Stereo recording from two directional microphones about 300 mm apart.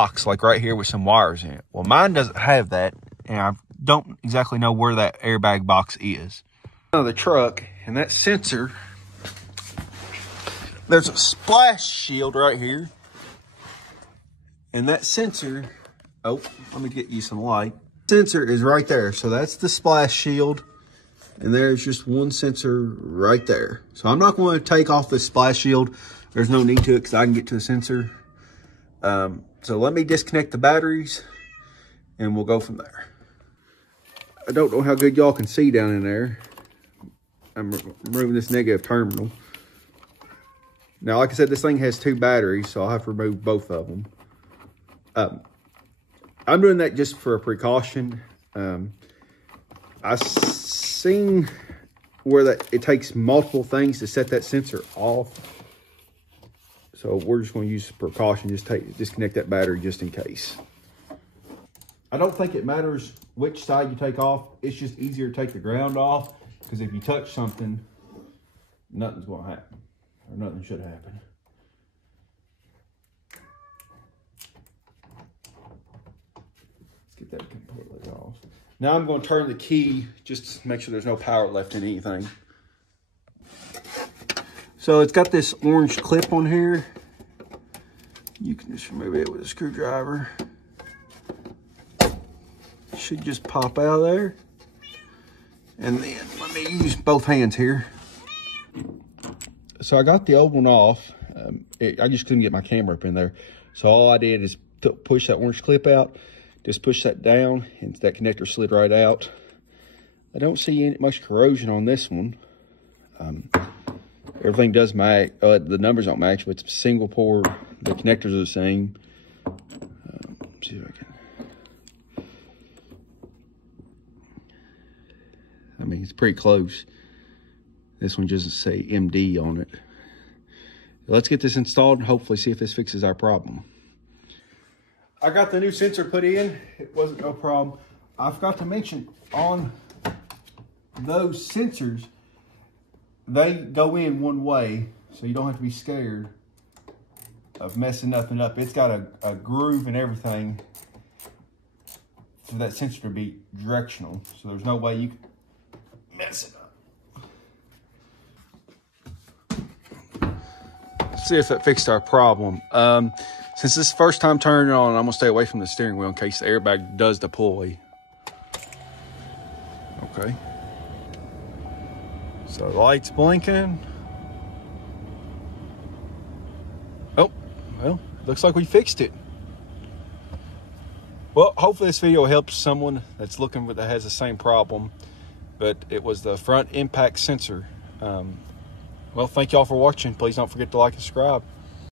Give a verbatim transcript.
box, like right here with some wires in it. Well, mine doesn't have that, and I don't exactly know where that airbag box is. Of the truck, and that sensor, there's a splash shield right here, and that sensor, oh, let me get you some light. Sensor is right there, so that's the splash shield, and there's just one sensor right there. So I'm not going to take off this splash shield. There's no need to it because I can get to the sensor. Um, so let me disconnect the batteries, and we'll go from there. I don't know how good y'all can see down in there. I'm removing this negative terminal. Now, like I said, this thing has two batteries, so I'll have to remove both of them. Um, I'm doing that just for a precaution. Um, I've seen where that it takes multiple things to set that sensor off. So we're just going to use precaution, just take disconnect that battery just in case. I don't think it matters which side you take off. It's just easier to take the ground off, because if you touch something, nothing's going to happen, or nothing should happen. Let's get that completely off. Now I'm going to turn the key just to make sure there's no power left in anything. So it's got this orange clip on here. You can just remove it with a screwdriver. Should just pop out of there. And then let me use both hands here. So I got the old one off. Um, it, I just couldn't get my camera up in there. So all I did is push that orange clip out. Just push that down, and that connector slid right out. I don't see any, much corrosion on this one. Um, everything does match. Uh, the numbers don't match, but it's single port. The connectors are the same. Um, let's see if I can. I mean, it's pretty close. This one just say M D on it. Let's get this installed and hopefully see if this fixes our problem. I got the new sensor put in. It wasn't no problem. I forgot to mention, on those sensors, they go in one way, so you don't have to be scared of messing nothing up. It's got a, a groove and everything for that sensor to be directional, so there's no way you can mess it up. Let's see if that fixed our problem. Um, since this is the first time turning it on, I'm gonna stay away from the steering wheel in case the airbag does deploy. Okay. So lights blinking. Oh, well, looks like we fixed it. Well, hopefully this video helps someone that's looking for that has the same problem. But it was the front impact sensor. Um, well, thank y'all for watching. Please don't forget to like and subscribe.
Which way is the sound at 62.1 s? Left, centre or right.
Left.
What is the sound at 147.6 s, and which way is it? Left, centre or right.
Speech, left.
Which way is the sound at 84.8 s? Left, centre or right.
Centre.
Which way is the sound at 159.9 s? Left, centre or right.
Centre.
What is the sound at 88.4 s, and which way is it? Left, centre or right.
Speech, centre.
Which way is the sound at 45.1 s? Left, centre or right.
Centre.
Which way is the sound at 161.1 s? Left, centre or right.
Centre.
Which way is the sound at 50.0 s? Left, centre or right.
Centre.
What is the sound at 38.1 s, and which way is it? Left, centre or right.
Speech, centre.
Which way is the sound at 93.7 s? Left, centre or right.
Centre.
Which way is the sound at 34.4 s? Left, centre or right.
Centre.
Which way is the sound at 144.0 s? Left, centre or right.
Left.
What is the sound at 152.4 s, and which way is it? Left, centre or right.
Speech, left.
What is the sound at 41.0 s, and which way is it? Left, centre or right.
Speech, centre.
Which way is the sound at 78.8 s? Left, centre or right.
Left.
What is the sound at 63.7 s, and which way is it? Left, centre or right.
Speech, centre.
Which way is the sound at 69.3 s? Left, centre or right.
Centre.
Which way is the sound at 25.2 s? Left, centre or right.
Centre.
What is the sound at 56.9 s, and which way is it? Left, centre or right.
Speech, centre.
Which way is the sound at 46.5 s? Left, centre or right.
Centre.